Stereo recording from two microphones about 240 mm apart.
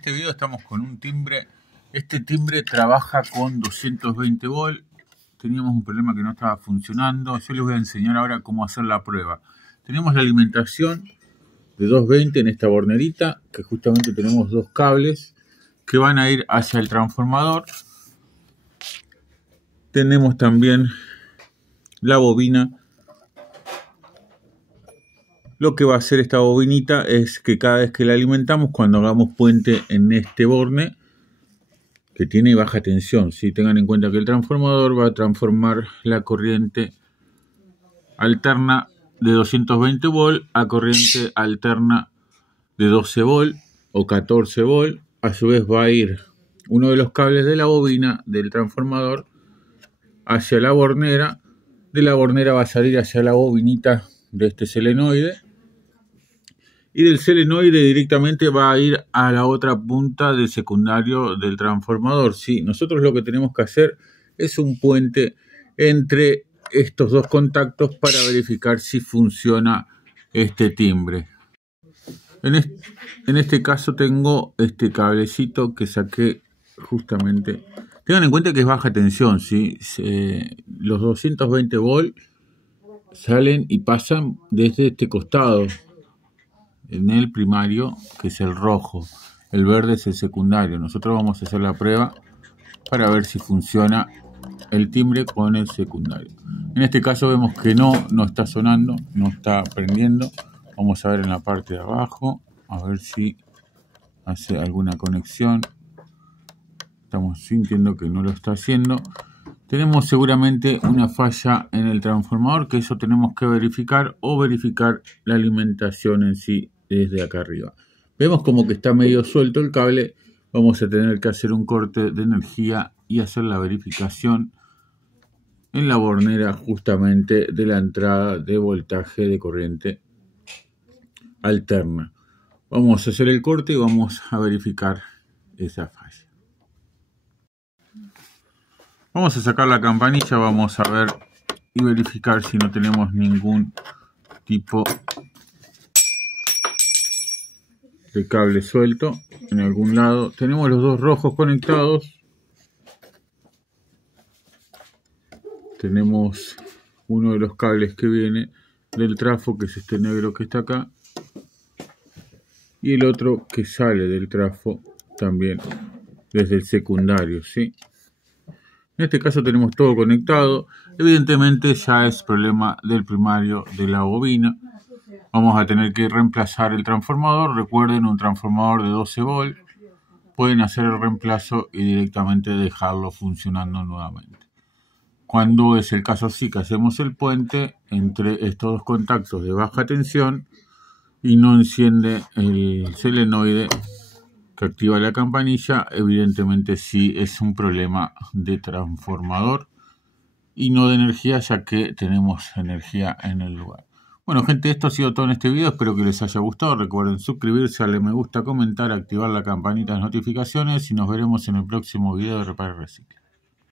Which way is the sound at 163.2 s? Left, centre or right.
Centre.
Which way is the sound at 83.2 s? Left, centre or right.
Right.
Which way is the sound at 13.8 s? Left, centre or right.
Centre.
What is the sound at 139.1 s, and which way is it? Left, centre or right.
Speech, centre.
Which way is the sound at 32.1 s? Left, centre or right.
Centre.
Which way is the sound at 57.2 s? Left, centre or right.
Centre.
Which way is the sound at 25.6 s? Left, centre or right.
Centre.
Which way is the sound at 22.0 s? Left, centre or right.
Centre.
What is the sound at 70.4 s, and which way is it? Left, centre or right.
Speech, centre.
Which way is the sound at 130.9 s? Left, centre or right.
Centre.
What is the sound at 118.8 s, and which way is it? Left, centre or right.
Speech, centre.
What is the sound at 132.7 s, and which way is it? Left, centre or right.
Speech, centre.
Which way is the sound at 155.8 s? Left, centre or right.
Centre.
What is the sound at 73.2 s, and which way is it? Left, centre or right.
Speech, centre.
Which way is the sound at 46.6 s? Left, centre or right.
Centre.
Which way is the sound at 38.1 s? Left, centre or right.
Centre.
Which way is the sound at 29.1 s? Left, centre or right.
Centre.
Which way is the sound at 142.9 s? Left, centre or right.
Centre.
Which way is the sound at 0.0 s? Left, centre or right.
Right.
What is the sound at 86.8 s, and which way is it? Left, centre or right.
Speech, centre.